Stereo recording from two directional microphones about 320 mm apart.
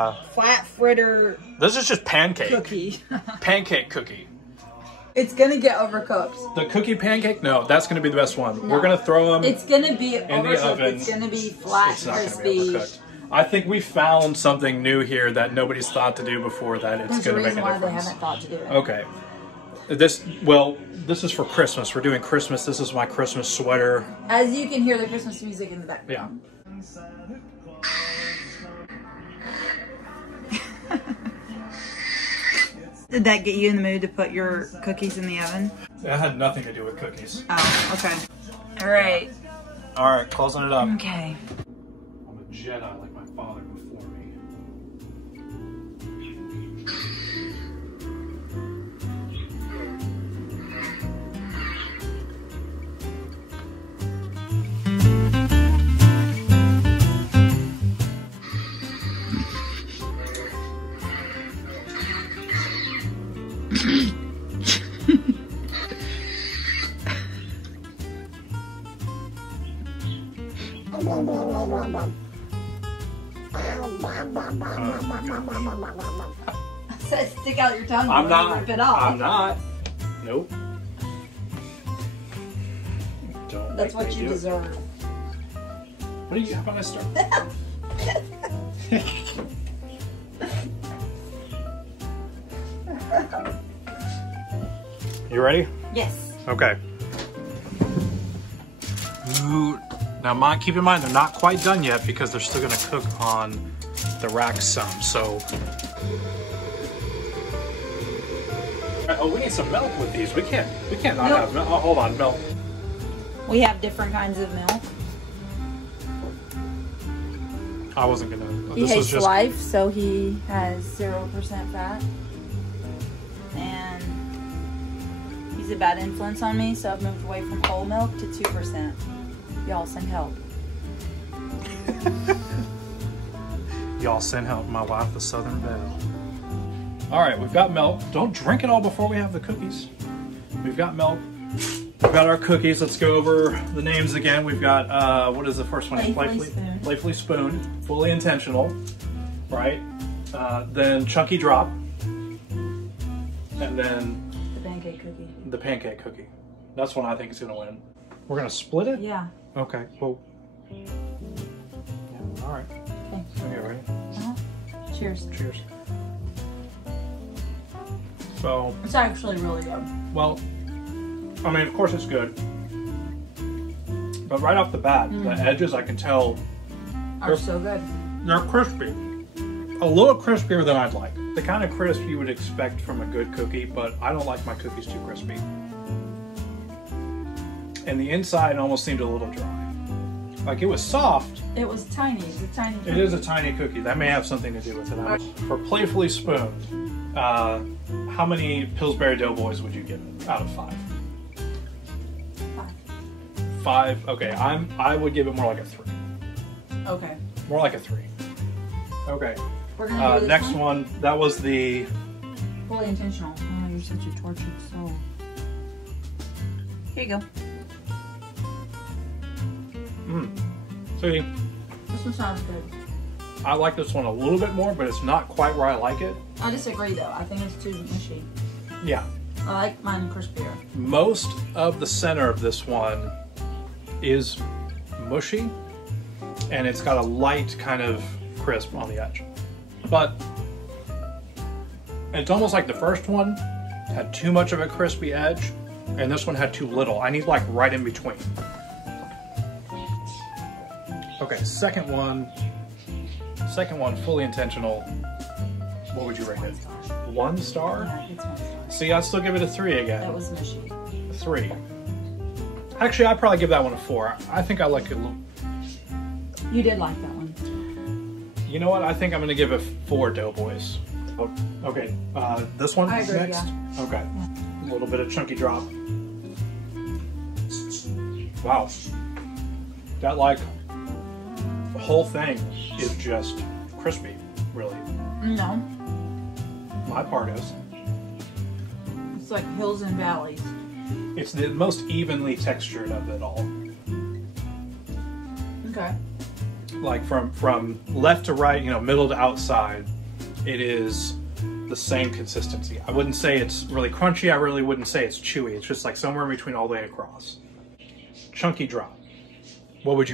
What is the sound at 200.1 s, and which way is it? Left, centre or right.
Music, centre.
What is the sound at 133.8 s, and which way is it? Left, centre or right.
Speech, centre.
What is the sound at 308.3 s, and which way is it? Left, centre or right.
Speech, centre.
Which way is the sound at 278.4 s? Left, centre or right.
Centre.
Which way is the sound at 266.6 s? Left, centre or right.
Left.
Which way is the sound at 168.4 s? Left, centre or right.
Centre.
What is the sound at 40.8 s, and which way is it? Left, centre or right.
Speech, centre.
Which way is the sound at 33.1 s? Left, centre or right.
Centre.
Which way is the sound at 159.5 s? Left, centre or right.
Centre.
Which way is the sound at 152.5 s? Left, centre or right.
Centre.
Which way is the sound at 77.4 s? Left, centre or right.
Centre.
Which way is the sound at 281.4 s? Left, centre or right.
Centre.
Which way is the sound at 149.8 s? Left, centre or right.
Centre.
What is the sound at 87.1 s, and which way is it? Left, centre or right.
Speech, centre.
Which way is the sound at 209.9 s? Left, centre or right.
Centre.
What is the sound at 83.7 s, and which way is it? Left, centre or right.
Speech, centre.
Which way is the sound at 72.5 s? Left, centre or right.
Centre.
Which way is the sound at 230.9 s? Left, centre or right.
Centre.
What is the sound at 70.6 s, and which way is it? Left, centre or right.
Music, centre.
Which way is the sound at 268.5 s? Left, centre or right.
Centre.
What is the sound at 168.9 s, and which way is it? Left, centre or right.
Speech, centre.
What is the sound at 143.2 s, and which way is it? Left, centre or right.
Speech, centre.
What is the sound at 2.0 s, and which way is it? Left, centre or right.
Speech, centre.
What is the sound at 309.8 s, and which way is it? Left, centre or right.
Speech, centre.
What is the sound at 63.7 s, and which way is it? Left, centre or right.
Music, centre.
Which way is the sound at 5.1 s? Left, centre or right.
Centre.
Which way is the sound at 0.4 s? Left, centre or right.
Right.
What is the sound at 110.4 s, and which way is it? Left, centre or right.
Speech, centre.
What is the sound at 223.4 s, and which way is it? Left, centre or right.
Speech, centre.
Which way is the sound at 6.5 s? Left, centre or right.
Centre.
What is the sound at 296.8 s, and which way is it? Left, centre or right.
Speech, centre.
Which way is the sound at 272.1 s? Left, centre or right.
Centre.